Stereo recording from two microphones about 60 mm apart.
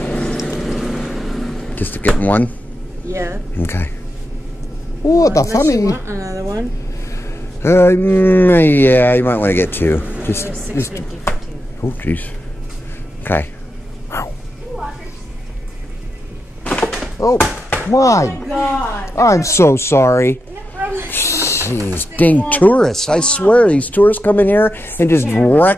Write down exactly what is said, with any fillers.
Just to get one? Yeah. Okay. Oh, the funny. You want another one? Um, yeah, you might want to get two. Just, yeah, six fifty for two. Oh, jeez. Okay. Wow. Oh, my. Oh my God. I'm so sorry. Jeez, dang tourists. I swear, these tourists come in here and just wreck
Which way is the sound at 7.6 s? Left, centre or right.
Left.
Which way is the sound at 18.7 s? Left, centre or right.
Left.